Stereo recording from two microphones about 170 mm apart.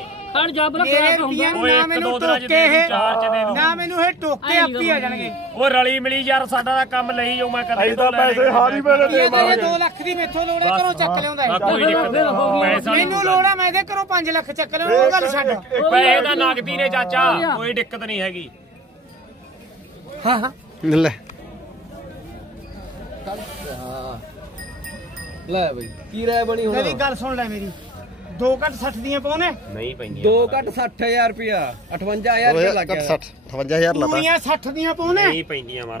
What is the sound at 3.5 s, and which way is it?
Speech, 15° right (ahead or behind).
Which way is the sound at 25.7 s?
25° right (ahead or behind).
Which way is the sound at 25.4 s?
40° right (ahead or behind).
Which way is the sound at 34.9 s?
20° right (ahead or behind).